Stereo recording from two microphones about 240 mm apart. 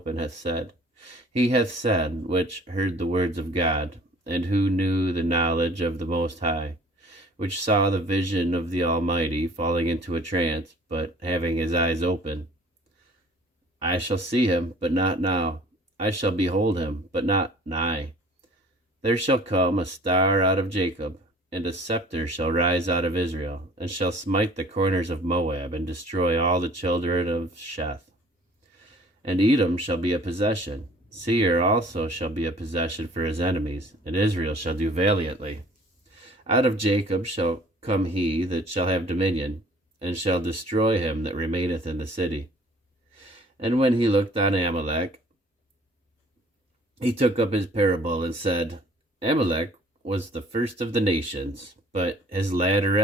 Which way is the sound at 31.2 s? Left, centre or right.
Right.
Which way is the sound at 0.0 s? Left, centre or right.
Right.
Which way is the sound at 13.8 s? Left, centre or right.
Right.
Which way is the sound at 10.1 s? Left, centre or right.
Right.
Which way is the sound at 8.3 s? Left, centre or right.
Right.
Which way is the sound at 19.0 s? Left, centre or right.
Right.